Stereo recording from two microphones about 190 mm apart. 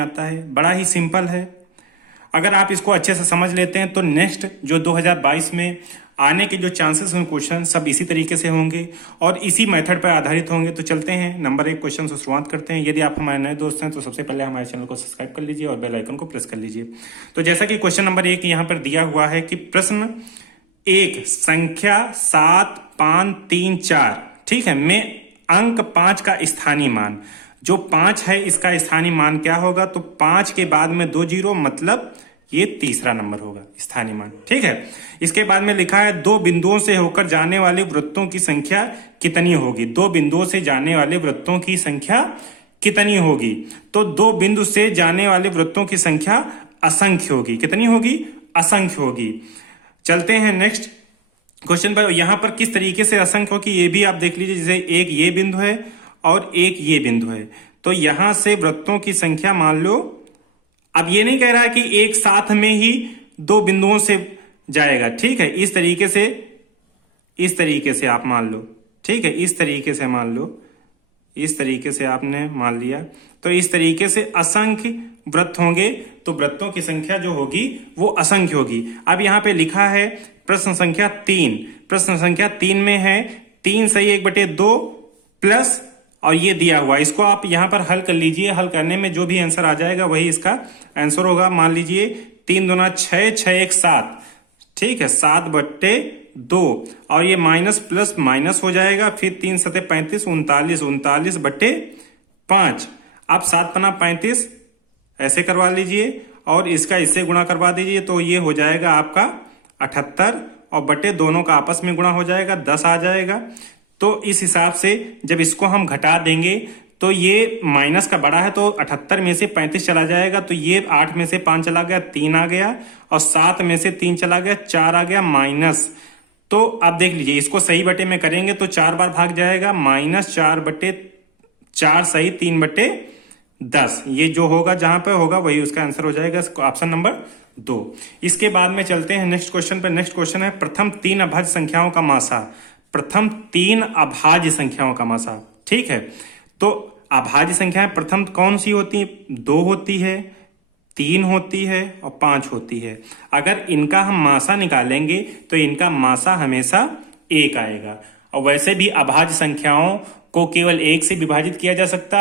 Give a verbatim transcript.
आता है, बड़ा ही सिंपल है। अगर आप इसको अच्छे से समझ लेते हैं तो नेक्स्ट जो दो हज़ार बाईस में आने के जो चांसेस हैं क्वेश्चन सब इसी तरीके से होंगे और इसी मेथड पर आधारित होंगे। तो चलते हैं नंबर एक क्वेश्चन से शुरुआत करते हैं। यदि आप हमारे नए दोस्त हैं तो सबसे पहले हमारे चैनल को सब्सक्राइब कर लीजिए और बेल आइकन को प्रेस कर लीजिए। तो जैसा कि क्वेश्चन नंबर एक यहाँ पर दिया हुआ है कि प्रश्न एक संख्या सात पांच तीन चार, ठीक है, में अंक पांच का स्थानीय मान, जो पांच है इसका स्थानीय मान क्या होगा? तो पांच के बाद में दो जीरो मतलब ये तीसरा नंबर होगा स्थानीय मान, ठीक है। इसके बाद में लिखा है दो बिंदुओं से होकर जाने वाले वृत्तों की संख्या कितनी होगी? दो बिंदुओं से जाने वाले वृत्तों की संख्या कितनी होगी? तो दो बिंदु से जाने वाले वृत्तों की संख्या असंख्य होगी। कितनी होगी? असंख्य होगी। चलते हैं नेक्स्ट क्वेश्चन पर। यहां पर किस तरीके से असंख्य होगी ये भी आप देख लीजिए। जैसे एक ये बिंदु है और एक ये बिंदु है, तो यहां से वृत्तों की संख्या मान लो, अब ये नहीं कह रहा है कि एक साथ में ही दो बिंदुओं से जाएगा, ठीक है। इस तरीके से इस तरीके से आप मान लो, ठीक है, इस तरीके से मान लो, इस तरीके से आपने मान लिया। तो इस तरीके से असंख्य वृत्त होंगे तो वृत्तों की संख्या जो होगी वो असंख्य होगी। अब यहां पे लिखा है प्रश्न संख्या तीन, प्रश्न संख्या तीन में है तीन सही एक बटे दो प्लस और ये दिया हुआ, इसको आप यहां पर हल कर लीजिए। हल करने में जो भी आंसर आ जाएगा वही इसका आंसर होगा। मान लीजिए तीन दूना छह, छह एक सात, ठीक है, सात बट्टे दो और ये माइनस प्लस माइनस हो जाएगा। फिर तीन सते पैंतीस, उनतालीस, उनतालीस बट्टे पांच। आप सात पना पैंतीस ऐसे करवा लीजिए और इसका इससे गुणा करवा दीजिए, तो ये हो जाएगा आपका अठहत्तर और बट्टे दोनों का आपस में गुणा हो जाएगा, दस आ जाएगा। तो इस हिसाब से जब इसको हम घटा देंगे तो ये माइनस का बड़ा है तो अठहत्तर में से पैंतीस चला जाएगा, तो ये आठ में से पांच चला गया, तीन आ गया, और सात में से तीन चला गया, चार आ गया, माइनस। तो अब देख लीजिए इसको सही बटे में करेंगे तो चार बार भाग जाएगा, माइनस चार बटे चार सही तीन बटे दस। ये जो होगा जहां पर होगा वही उसका आंसर हो जाएगा, ऑप्शन नंबर दो। इसके बाद में चलते हैं नेक्स्ट क्वेश्चन पर। नेक्स्ट क्वेश्चन है प्रथम तीन अभाज्य संख्याओं का मासा, प्रथम तीन अभाज्य संख्याओं का मासा, ठीक है। तो अभाज्य संख्याएं प्रथम कौन सी होती है? दो होती है, तीन होती है और पांच होती है। अगर इनका हम मासा निकालेंगे तो इनका मासा हमेशा एक आएगा। और वैसे भी अभाज्य संख्याओं को केवल एक से विभाजित किया जा सकता है।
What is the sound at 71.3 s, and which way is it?
A man's voice, 55° right (ahead or behind).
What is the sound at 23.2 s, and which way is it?
A man's voice, 60° right (ahead or behind).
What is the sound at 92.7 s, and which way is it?
A man's voice, 55° right (ahead or behind).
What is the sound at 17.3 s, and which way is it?
Speech, 60° right (ahead or behind).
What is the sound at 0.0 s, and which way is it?
A man's voice, 55° right (ahead or behind).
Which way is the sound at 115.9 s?
50° right (ahead or behind).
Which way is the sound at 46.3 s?
55° right (ahead or behind).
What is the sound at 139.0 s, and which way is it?
Speech, 45° right (ahead or behind).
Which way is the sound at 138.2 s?
45° right (ahead or behind).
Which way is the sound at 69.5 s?
55° right (ahead or behind).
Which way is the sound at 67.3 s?
55° right (ahead or behind).